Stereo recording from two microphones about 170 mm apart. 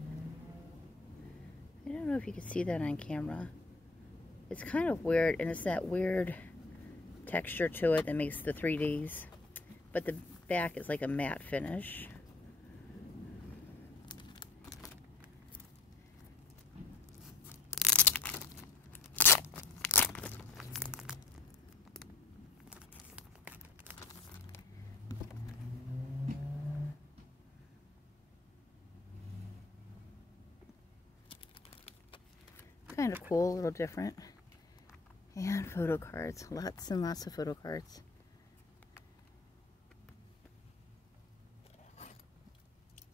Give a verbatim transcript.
I don't know if you can see that on camera. It's kind of weird, and it's that weird texture to it that makes the three Ds. But the back is like a matte finish. Kind of cool, a little different. And photo cards, lots and lots of photo cards.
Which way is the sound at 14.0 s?
25° left (ahead or behind).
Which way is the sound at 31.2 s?
35° left (ahead or behind).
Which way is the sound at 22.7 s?
5° right (ahead or behind).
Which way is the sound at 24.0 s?
20° left (ahead or behind).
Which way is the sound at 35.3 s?
15° left (ahead or behind).